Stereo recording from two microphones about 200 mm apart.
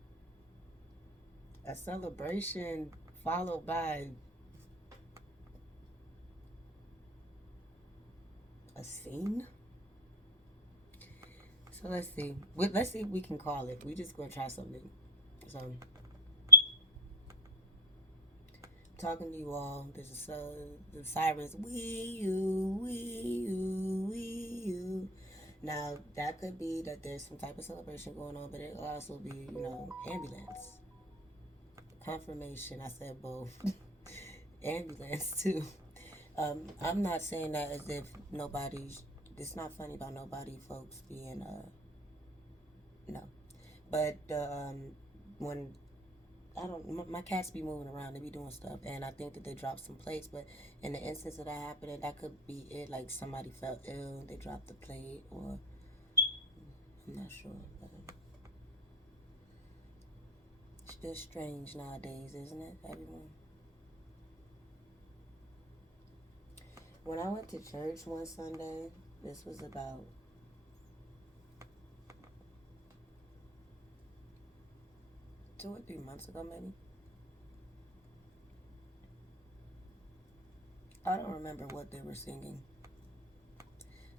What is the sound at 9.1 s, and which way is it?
Speech, 5° left (ahead or behind).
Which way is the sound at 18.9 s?
10° left (ahead or behind).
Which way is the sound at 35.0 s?
10° left (ahead or behind).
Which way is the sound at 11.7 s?
10° left (ahead or behind).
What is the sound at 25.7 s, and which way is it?
Speech, 15° left (ahead or behind).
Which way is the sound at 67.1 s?
15° left (ahead or behind).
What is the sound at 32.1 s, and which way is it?
Speech, 10° left (ahead or behind).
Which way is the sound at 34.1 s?
15° left (ahead or behind).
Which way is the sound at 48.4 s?
30° left (ahead or behind).